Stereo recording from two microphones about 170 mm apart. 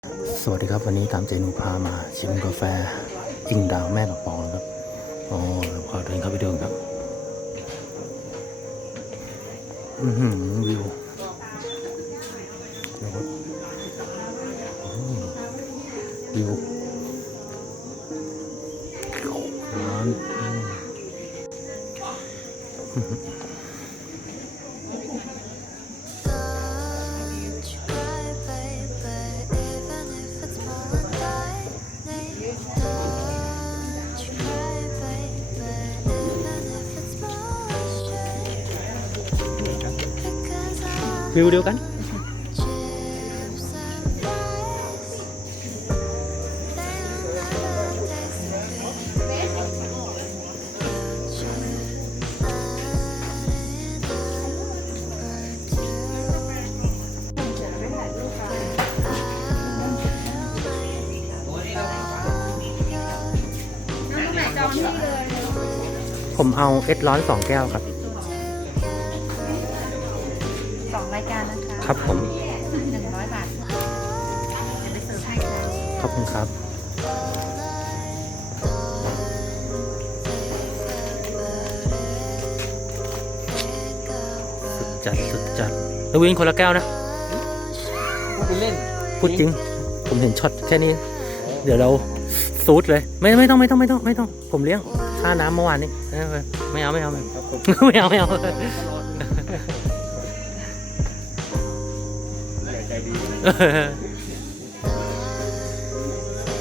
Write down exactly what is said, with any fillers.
สวัสดีครับวันนี้ตามเจนูพามาชิมกาแฟอิงดาวแม่กระป๋องครับอ๋อเราพาเดินเข้าไปดูครับอือหือวิวนะครับวิวร้านวิวเดียวกันผมเอาเอสร้อนสองแก้วครับสองรายการนะคะครับผมหนึ่งร้อยบาทจะไปเสิร์ฟให้ค่ะขอบคุณครับสุดจัดสุดจัดแล้ววิ่งคนละแก้วนะพูดเล่นพูดจริงผมเห็นช็อตแค่นี้เดี๋ยวเราซูดเลยไม่ไม่ต้องไม่ต้องไม่ต้องไม่ต้องผมเลี้ยงค่าน้ำเมื่อวานนี้ไม่เอาไม่เอาไม่เอาไม่เอาไม่เอาใจดี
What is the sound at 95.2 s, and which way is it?
Speech, 20° left (ahead or behind).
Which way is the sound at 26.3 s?
Centre (ahead or behind).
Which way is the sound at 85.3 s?
Centre (ahead or behind).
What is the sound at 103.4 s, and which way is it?
Speech, centre (ahead or behind).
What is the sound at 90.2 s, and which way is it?
Speech, 25° left (ahead or behind).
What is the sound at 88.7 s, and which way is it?
Music, centre (ahead or behind).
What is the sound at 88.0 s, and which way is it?
Music, 15° left (ahead or behind).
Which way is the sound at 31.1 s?
Centre (ahead or behind).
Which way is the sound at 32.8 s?
Centre (ahead or behind).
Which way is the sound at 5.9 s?
5° left (ahead or behind).